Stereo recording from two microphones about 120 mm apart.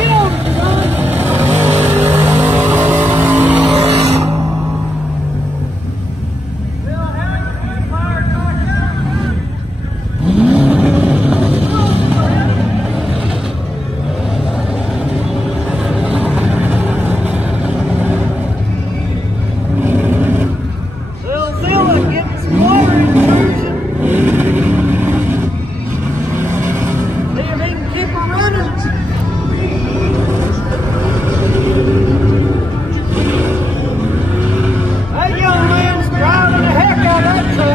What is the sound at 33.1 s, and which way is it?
Music, 15° right (ahead or behind).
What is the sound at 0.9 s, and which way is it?
Vehicle, 15° right (ahead or behind).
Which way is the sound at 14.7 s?
5° right (ahead or behind).